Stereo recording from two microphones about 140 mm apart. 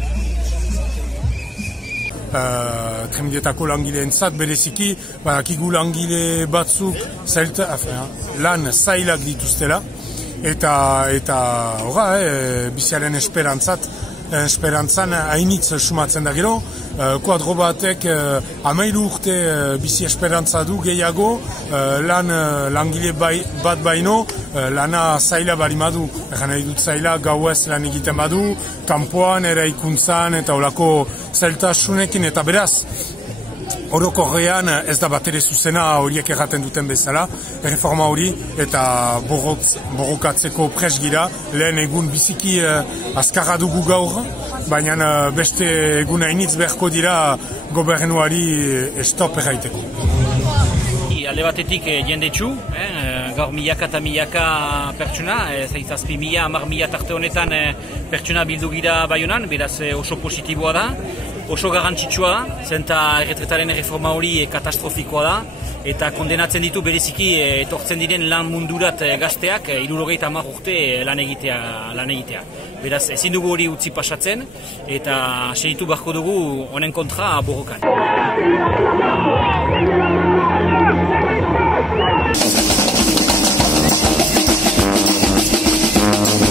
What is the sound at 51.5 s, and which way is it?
Speech, 40° left (ahead or behind).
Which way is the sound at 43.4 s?
Centre (ahead or behind).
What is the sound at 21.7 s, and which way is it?
A man's voice, centre (ahead or behind).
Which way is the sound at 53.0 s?
5° left (ahead or behind).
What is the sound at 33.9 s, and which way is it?
A man's voice, 15° left (ahead or behind).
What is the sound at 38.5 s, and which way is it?
A man's voice, centre (ahead or behind).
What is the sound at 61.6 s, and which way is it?
Speech, 35° left (ahead or behind).